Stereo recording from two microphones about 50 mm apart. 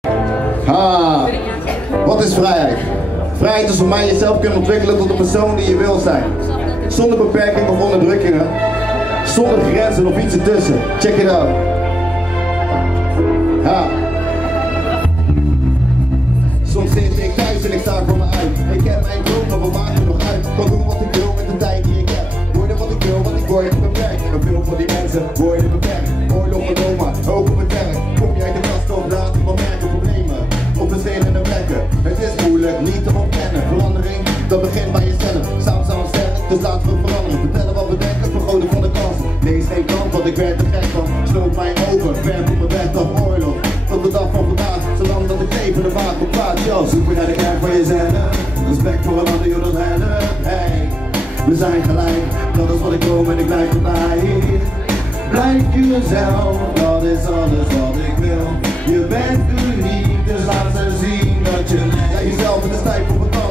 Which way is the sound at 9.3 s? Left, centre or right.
Right.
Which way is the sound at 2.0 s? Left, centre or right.
Right.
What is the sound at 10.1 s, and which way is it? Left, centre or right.
Speech, centre.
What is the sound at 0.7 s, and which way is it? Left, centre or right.
Music, right.